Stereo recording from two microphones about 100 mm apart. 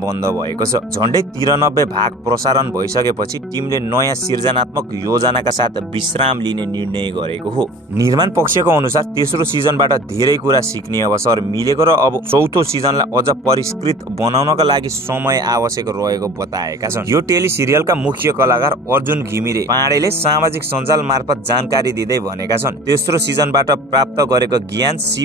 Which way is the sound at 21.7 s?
35° right (ahead or behind).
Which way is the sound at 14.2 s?
35° right (ahead or behind).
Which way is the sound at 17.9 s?
15° right (ahead or behind).